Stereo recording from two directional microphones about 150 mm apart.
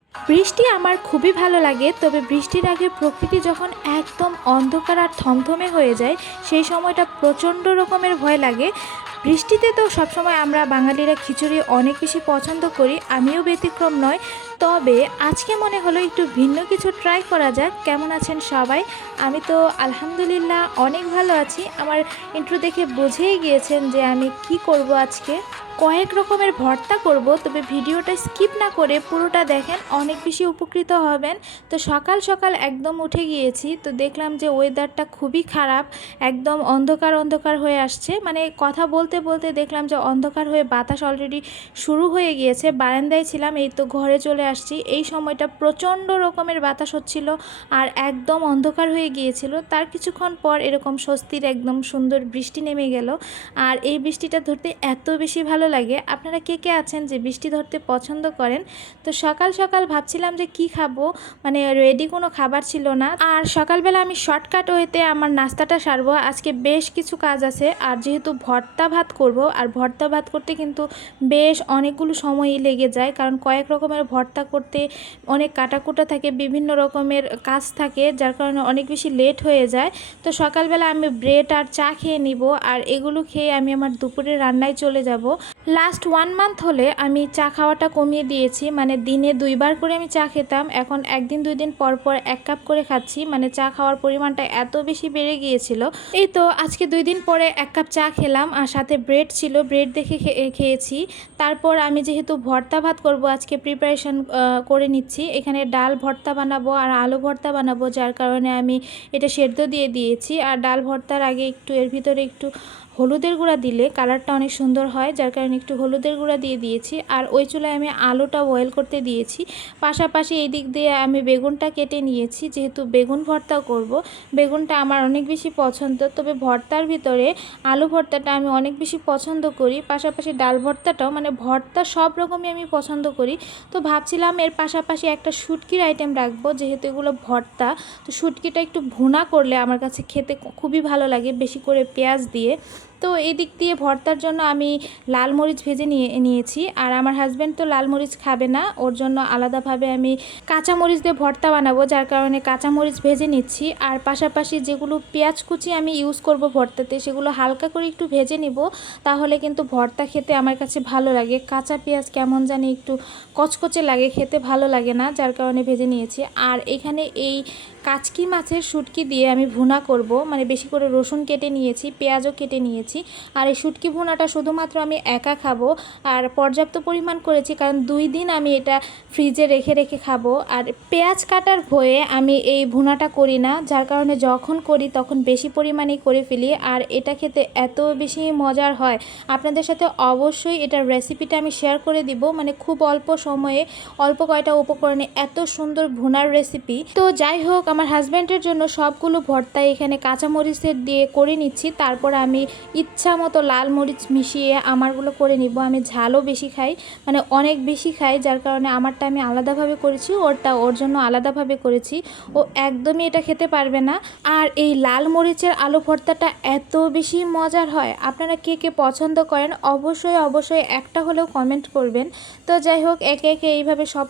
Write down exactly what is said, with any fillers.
বৃষ্টি আমার খুবই ভালো লাগে, তবে বৃষ্টির আগে প্রকৃতি যখন একদম অন্ধকার আর থমথমে হয়ে যায় সেই সময়টা প্রচণ্ড রকমের ভয় লাগে। বৃষ্টিতে তো সবসময় আমরা বাঙালিরা খিচুড়ি অনেক বেশি পছন্দ করি, আমিও ব্যতিক্রম নয়। তবে আজকে মনে হলো একটু ভিন্ন কিছু ট্রাই করা যাক। কেমন আছেন সবাই? আমি তো আলহামদুলিল্লাহ অনেক ভালো আছি। আমার ইন্ট্রো দেখে বুঝেই গিয়েছেন যে আমি কি করব। আজকে কয়েক রকমের ভর্তা করব, তবে ভিডিওটা স্কিপ না করে পুরোটা দেখেন, অনেক বেশি উপকৃত হবেন। তো সকাল সকাল একদম উঠে গিয়েছি, তো দেখলাম যে ওয়েদারটা খুবই খারাপ, একদম অন্ধকার অন্ধকার হয়ে আসছে। মানে কথা বলতে বলতে দেখলাম যে অন্ধকার হয়ে বাতাস অলরেডি শুরু হয়ে গিয়েছে। বারান্দায় ছিলাম, এই তো ঘরে চলে আসছি। এই সময়টা প্রচণ্ড রকমের বাতাস হচ্ছিল আর একদম অন্ধকার হয়ে গিয়েছিল। তার কিছুক্ষণ পর এরকম স্বস্তির একদম সুন্দর বৃষ্টি নেমে গেল। আর এই বৃষ্টিটা ধরতে এত বেশি ভালো লাগে। আপনারা কে কে আছেন যে বৃষ্টি ধরতে পছন্দ করেন? তো সকাল সকাল ভাবছিলাম যে কি খাবো, মানে রেডি কোনো খাবার ছিল না। আর সকালবেলা আমি শর্টকাট ওয়েতে আমার নাস্তাটা সারবো। আজকে বেশ কিছু কাজ আছে, আর যেহেতু ভর্তা ভাত করব, আর ভর্তা ভাত করতে কিন্তু বেশ অনেকগুলো সময়ই লেগে যায়, কারণ কয়েক রকমের ভর্তা করতে অনেক কাটাকুটা থাকে, বিভিন্ন রকমের কাজ থাকে, যার কারণে অনেক বেশি লেট হয়ে যায়। তো সকালবেলা আমি ব্রেড আর চা খেয়ে নিব, আর এগুলো খেয়ে আমি আমার দুপুরে রান্নায় চলে যাব। লাস্ট ওয়ান মান্থ হলে আমি চা খাওয়াটা কমিয়ে দিয়েছি, মানে দিনে দুইবার করে আমি চা খেতাম, এখন একদিন দুই দিন পর পর এক কাপ করে খাচ্ছি। মানে চা খাওয়ার পরিমাণটা এত বেশি বেড়ে গিয়েছিল। এই তো আজকে দুই দিন পরে এক কাপ চা খেলাম, আর সাথে ব্রেড ছিল, ব্রেড দেখে খেয়েছি। তারপর আমি যেহেতু ভর্তা ভাত করব, আজকে প্রিপারেশন করে নিচ্ছি। এখানে ডাল ভর্তা বানাবো আর আলু ভর্তা বানাবো, যার কারণে আমি এটা সেদ্ধ দিয়ে দিয়েছি। আর ডাল ভর্তার আগে একটু এর ভিতরে একটু হলুদের গুঁড়া দিলে কালারটা অনেক সুন্দর হয়, যার কারণে একটু হলুদের গুঁড়া দিয়ে দিয়েছি। আর ওই চুলায় আমি আলুটা বয়েল করতে দিয়েছি। পাশাপাশি এই দিক দিয়ে আমি বেগুনটা কেটে নিয়েছি, যেহেতু বেগুন ভর্তা করব। বেগুনটা আমার অনেক বেশি পছন্দ, তবে ভর্তার ভিতরে আলু ভর্তাটা আমি অনেক বেশি পছন্দ করি। পাশাপাশি ডাল ভর্তাটাও, মানে ভর্তা সব রকমই আমি পছন্দ করি। তো ভাবছিলাম এর পাশাপাশি একটা শুটকির আইটেম রাখবো, যেহেতু এগুলো ভর্তা। তো শুটকিটা একটু ভুনা করলে আমার কাছে খেতে খুবই ভালো লাগে, বেশি করে পেঁয়াজ দিয়ে। তো এই দিক দিয়ে ভর্তার জন্য আমি লাল মরিচ ভেজে নিয়ে নিয়েছি। আর আমার হাজব্যান্ড তো লাল মরিচ খাবে না, ওর জন্য আলাদাভাবে আমি কাঁচা মরিচ দিয়ে ভর্তা বানাবো, যার কারণে কাঁচা মরিচ ভেজে নিচ্ছি। আর পাশাপাশি যেগুলো পেঁয়াজ কুচি আমি ইউজ করব ভর্তাতে, সেগুলো হালকা করে একটু ভেজে নিব, তাহলে কিন্তু ভর্তা খেতে আমার কাছে ভালো লাগে। কাঁচা পেঁয়াজ কেমন জানি একটু কচকচে লাগে, খেতে ভালো লাগে না, যার কারণে ভেজে নিয়েছি। আর এখানে এই কাচকি মাছের শুটকি দিয়ে আমি ভুনা করব, মানে বেশি করে রসুন কেটে নিয়েছি, পেঁয়াজও কেটে নিয়েছি। আর এই শুটকি ভুনাটা শুধুমাত্র আমি একা খাবো, আর পর্যাপ্ত পরিমাণ করেছি, কারণ দুই দিন আমি এটা ফ্রিজে রেখে রেখে খাবো। আর পেঁয়াজ কাটার ভয়ে আমি এই ভুনাটা করি না, যার কারণে যখন করি তখন বেশি পরিমাণেই করে ফেলি। আর এটা খেতে এত বেশি মজার হয়, আপনাদের সাথে অবশ্যই এটার রেসিপিটা আমি শেয়ার করে দিব। মানে খুব অল্প সময়ে অল্প কয়টা উপকরণে এত সুন্দর ভুনার রেসিপি। তো যাই হোক, আমার হাজব্যান্ডের জন্য সবগুলো ভর্তা এখানে কাঁচা মরিচের দিয়ে করে নিচ্ছি। তারপর আমি ইচ্ছা মতো লাল মরিচ মিশিয়ে আমারগুলো করে নিব। আমি ঝালও বেশি খাই, মানে অনেক বেশি খাই, যার কারণে আমারটা আমি আলাদাভাবে করেছি, ওরটা ওর জন্য আলাদাভাবে করেছি। ও একদমই এটা খেতে পারবে না। আর এই লাল মরিচের আলু ভর্তাটা এত বেশি মজার হয়, আপনারা কে কে পছন্দ করেন অবশ্যই অবশ্যই একটা হলেও কমেন্ট করবেন। তো যাই হোক, একে একে এইভাবে সব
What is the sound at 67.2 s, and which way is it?
A woman's voice, 45° right (ahead or behind).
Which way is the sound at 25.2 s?
Centre (ahead or behind).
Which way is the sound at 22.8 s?
Centre (ahead or behind).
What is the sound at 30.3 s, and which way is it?
A woman's voice, 45° right (ahead or behind).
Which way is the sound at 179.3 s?
35° right (ahead or behind).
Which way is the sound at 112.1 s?
40° right (ahead or behind).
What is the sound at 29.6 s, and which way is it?
Speech, centre (ahead or behind).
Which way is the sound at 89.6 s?
40° right (ahead or behind).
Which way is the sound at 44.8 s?
45° right (ahead or behind).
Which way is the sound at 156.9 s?
35° right (ahead or behind).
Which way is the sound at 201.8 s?
35° right (ahead or behind).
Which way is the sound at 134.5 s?
35° right (ahead or behind).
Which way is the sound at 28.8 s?
45° right (ahead or behind).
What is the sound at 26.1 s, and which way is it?
Speech, centre (ahead or behind).